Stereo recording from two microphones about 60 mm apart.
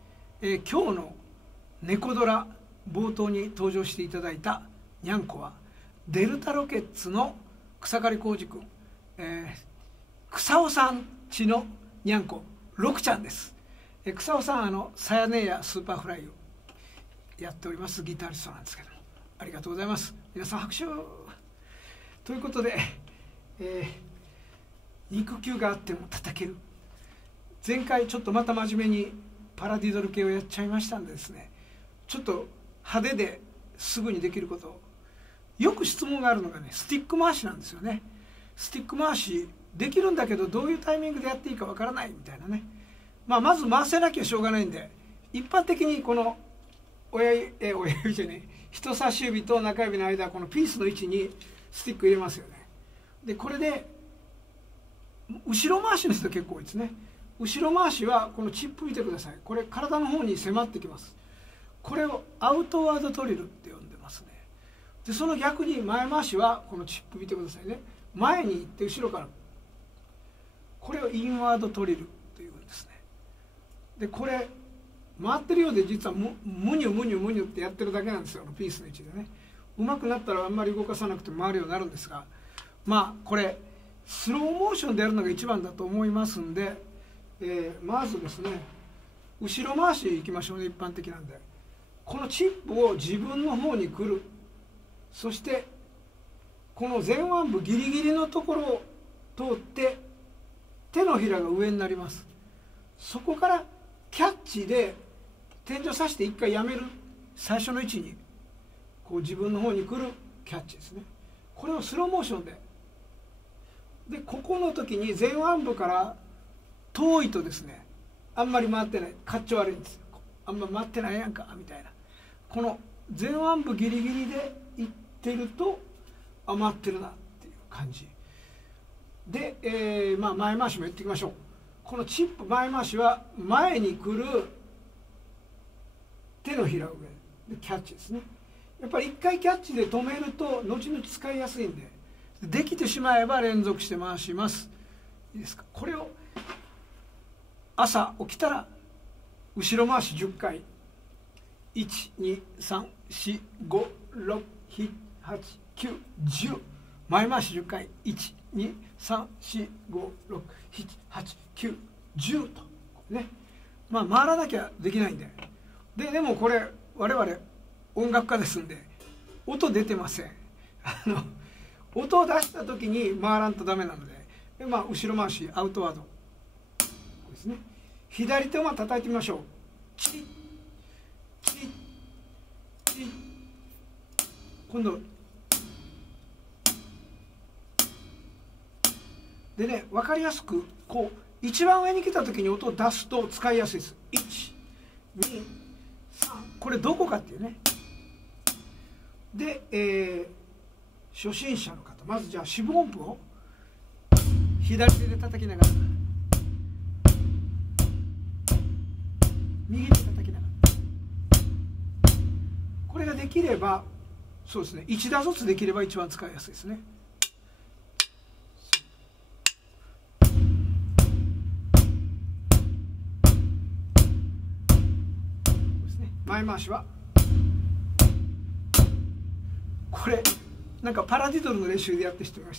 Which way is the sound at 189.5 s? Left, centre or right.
Centre.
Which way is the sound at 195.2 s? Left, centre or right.
Centre.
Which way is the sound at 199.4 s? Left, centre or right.
Centre.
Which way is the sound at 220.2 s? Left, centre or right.
Centre.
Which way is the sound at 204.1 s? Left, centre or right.
Centre.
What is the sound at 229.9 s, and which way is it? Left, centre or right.
Speech, centre.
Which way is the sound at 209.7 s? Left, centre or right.
Centre.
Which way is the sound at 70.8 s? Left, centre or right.
Centre.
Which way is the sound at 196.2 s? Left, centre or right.
Centre.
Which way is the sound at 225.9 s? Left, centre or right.
Centre.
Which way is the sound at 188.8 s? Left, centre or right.
Centre.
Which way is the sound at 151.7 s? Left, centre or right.
Centre.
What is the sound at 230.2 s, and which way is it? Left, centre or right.
Music, centre.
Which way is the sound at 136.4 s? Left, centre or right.
Centre.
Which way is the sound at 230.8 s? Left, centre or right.
Centre.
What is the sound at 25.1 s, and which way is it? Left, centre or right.
Speech, centre.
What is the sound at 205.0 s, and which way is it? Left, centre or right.
Speech, centre.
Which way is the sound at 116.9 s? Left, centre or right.
Centre.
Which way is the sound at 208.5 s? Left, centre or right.
Centre.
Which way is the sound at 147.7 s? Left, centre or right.
Centre.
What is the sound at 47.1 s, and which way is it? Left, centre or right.
Speech, centre.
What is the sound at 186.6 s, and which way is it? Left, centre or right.
Music, centre.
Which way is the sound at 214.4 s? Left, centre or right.
Centre.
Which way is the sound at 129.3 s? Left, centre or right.
Centre.